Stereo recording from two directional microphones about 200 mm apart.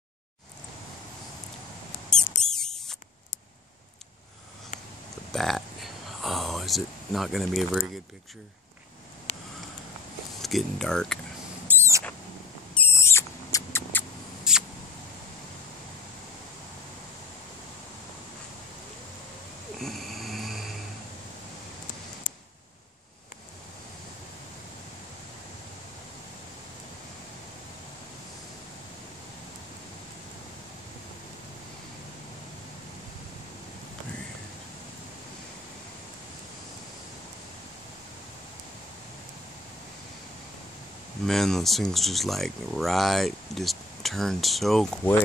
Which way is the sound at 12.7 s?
10° left (ahead or behind).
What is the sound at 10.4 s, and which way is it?
Speech, centre (ahead or behind).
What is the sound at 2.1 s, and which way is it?
Rodents, 5° left (ahead or behind).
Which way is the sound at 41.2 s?
Centre (ahead or behind).